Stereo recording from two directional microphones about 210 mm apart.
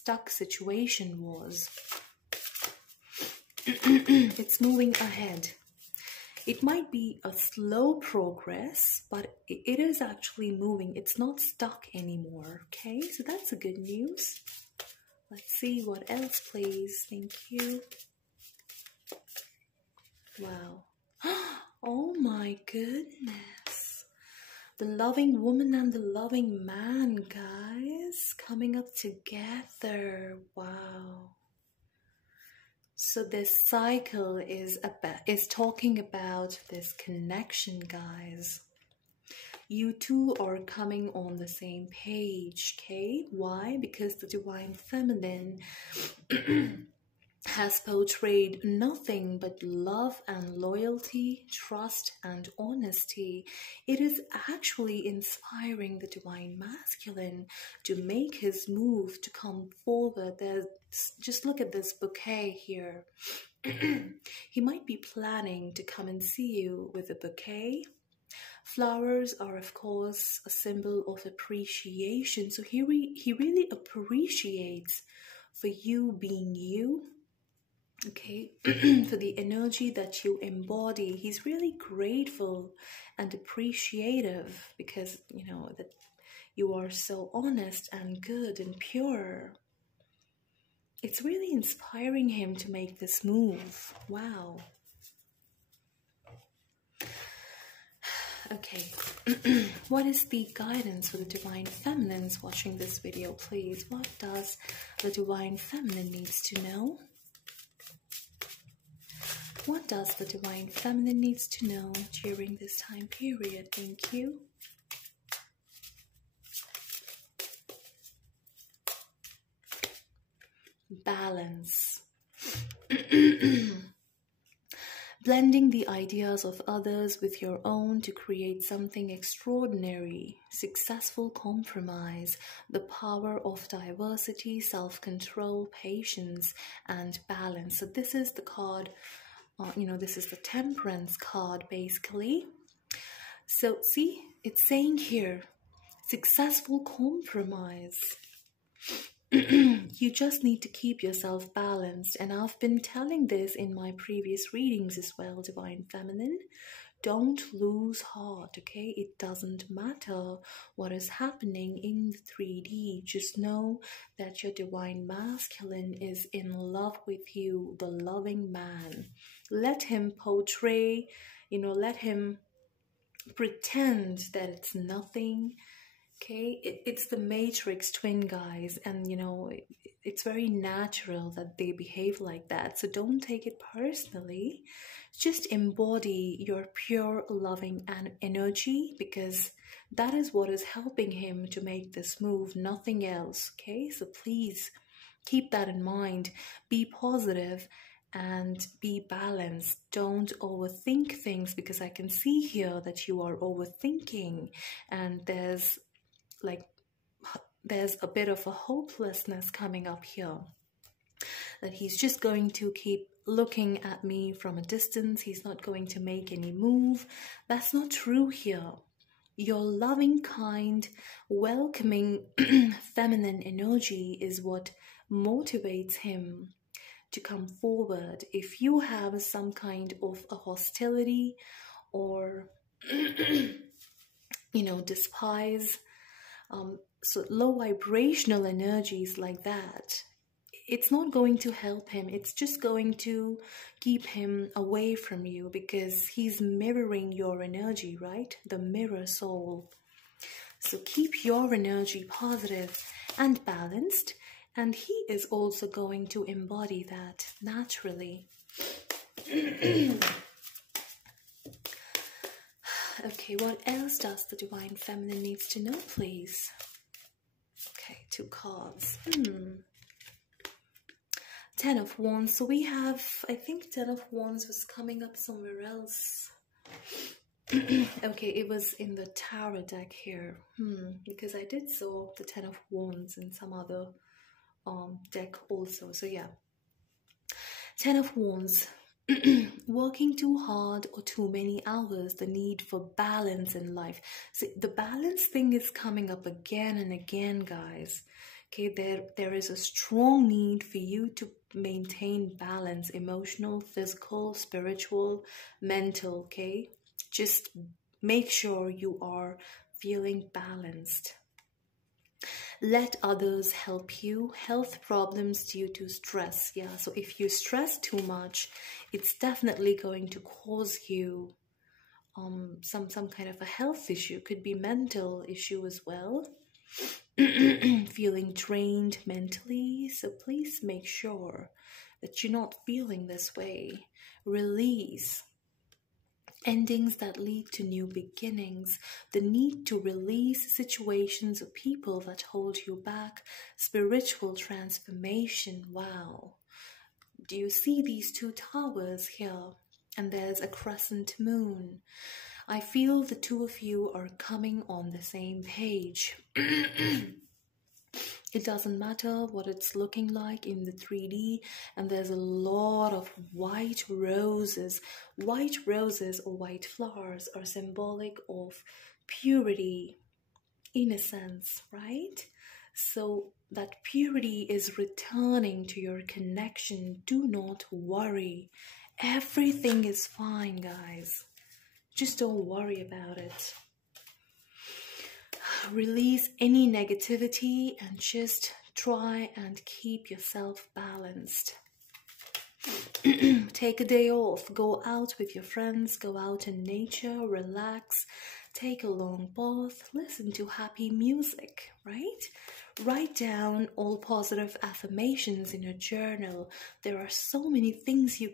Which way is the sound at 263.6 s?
45° left (ahead or behind).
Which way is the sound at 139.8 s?
50° left (ahead or behind).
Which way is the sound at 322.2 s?
45° left (ahead or behind).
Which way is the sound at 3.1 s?
50° left (ahead or behind).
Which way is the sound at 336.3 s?
50° left (ahead or behind).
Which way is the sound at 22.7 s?
50° left (ahead or behind).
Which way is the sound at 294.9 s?
45° left (ahead or behind).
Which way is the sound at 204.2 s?
50° left (ahead or behind).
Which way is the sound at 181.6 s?
45° left (ahead or behind).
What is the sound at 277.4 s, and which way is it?
Speech, 40° left (ahead or behind).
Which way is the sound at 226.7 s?
45° left (ahead or behind).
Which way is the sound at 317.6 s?
45° left (ahead or behind).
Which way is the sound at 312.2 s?
50° left (ahead or behind).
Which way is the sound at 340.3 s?
50° left (ahead or behind).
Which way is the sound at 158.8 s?
40° left (ahead or behind).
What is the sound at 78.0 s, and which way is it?
Speech, 45° left (ahead or behind).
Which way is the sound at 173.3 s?
40° left (ahead or behind).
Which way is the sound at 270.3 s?
5° left (ahead or behind).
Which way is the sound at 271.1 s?
50° left (ahead or behind).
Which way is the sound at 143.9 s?
45° left (ahead or behind).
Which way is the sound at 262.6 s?
50° left (ahead or behind).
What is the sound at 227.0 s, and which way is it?
A woman's voice, 45° left (ahead or behind).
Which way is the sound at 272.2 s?
45° left (ahead or behind).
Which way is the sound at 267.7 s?
50° left (ahead or behind).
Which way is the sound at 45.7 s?
45° left (ahead or behind).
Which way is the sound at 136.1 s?
45° left (ahead or behind).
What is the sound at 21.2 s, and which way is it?
Speech, 45° left (ahead or behind).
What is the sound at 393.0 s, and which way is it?
Speech, 50° left (ahead or behind).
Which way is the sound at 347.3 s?
45° left (ahead or behind).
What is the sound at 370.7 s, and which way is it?
Speech, 40° left (ahead or behind).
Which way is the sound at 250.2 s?
50° left (ahead or behind).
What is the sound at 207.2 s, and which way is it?
Speech, 45° left (ahead or behind).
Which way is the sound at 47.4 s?
50° left (ahead or behind).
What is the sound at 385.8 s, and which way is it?
Speech, 50° left (ahead or behind).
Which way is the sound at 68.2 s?
50° left (ahead or behind).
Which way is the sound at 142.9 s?
45° left (ahead or behind).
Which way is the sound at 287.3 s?
50° left (ahead or behind).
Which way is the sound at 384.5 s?
45° left (ahead or behind).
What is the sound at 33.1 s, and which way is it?
Speech, 50° left (ahead or behind).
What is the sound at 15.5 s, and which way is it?
Speech, 45° left (ahead or behind).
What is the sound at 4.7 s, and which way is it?
Speech, 50° left (ahead or behind).